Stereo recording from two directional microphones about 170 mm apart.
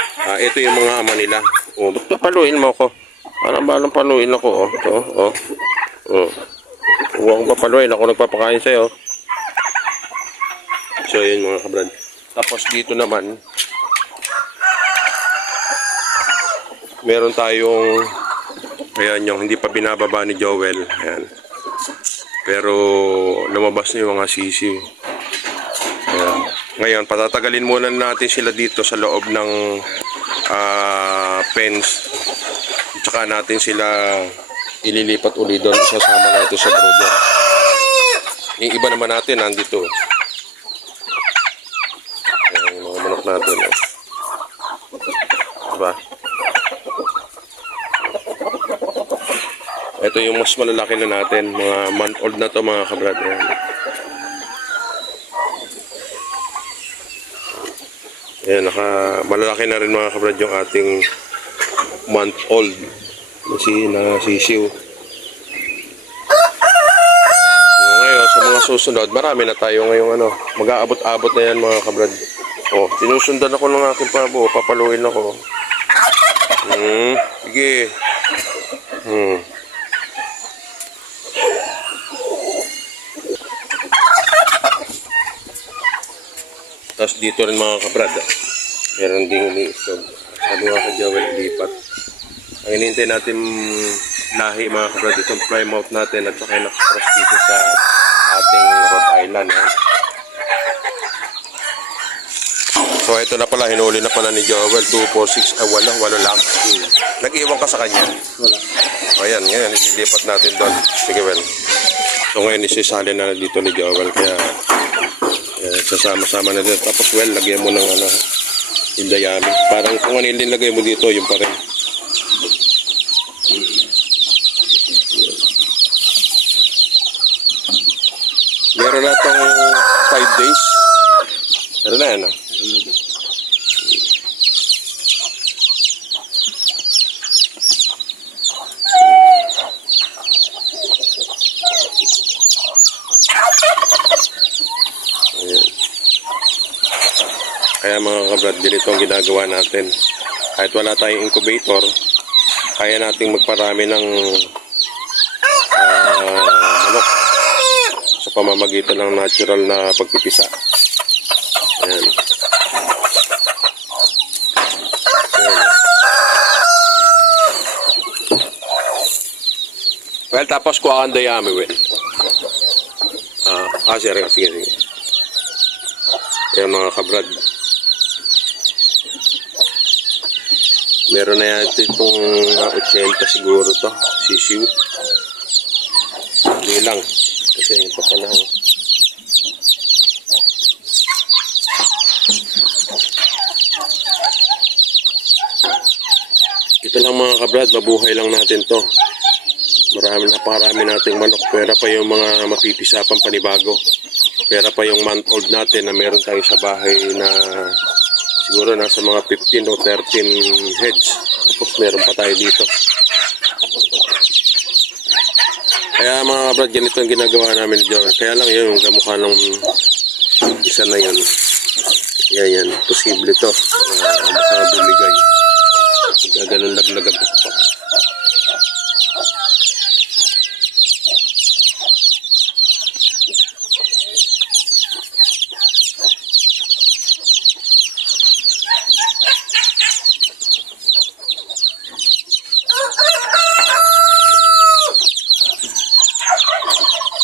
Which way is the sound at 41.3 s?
30° left (ahead or behind).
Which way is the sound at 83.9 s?
25° left (ahead or behind).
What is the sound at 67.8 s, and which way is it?
Chicken, 5° left (ahead or behind).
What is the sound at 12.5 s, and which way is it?
Speech, 25° left (ahead or behind).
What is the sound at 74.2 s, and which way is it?
Fowl, 10° right (ahead or behind).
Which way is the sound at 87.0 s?
5° left (ahead or behind).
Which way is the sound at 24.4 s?
15° left (ahead or behind).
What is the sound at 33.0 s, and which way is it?
Speech, 5° left (ahead or behind).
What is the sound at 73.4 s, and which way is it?
Speech, centre (ahead or behind).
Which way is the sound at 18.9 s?
5° left (ahead or behind).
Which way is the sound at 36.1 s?
30° left (ahead or behind).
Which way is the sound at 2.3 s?
20° left (ahead or behind).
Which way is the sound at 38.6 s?
25° left (ahead or behind).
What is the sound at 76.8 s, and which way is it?
Speech, 15° left (ahead or behind).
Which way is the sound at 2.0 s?
Centre (ahead or behind).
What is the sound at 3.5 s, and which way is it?
Speech, centre (ahead or behind).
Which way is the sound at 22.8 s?
5° left (ahead or behind).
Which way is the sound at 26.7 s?
15° left (ahead or behind).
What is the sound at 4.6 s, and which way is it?
Fowl, 15° left (ahead or behind).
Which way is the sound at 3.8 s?
20° left (ahead or behind).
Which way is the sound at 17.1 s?
20° left (ahead or behind).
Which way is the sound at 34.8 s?
55° left (ahead or behind).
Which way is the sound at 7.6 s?
25° left (ahead or behind).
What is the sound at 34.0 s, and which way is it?
Speech, 30° left (ahead or behind).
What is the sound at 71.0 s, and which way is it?
Speech, 20° left (ahead or behind).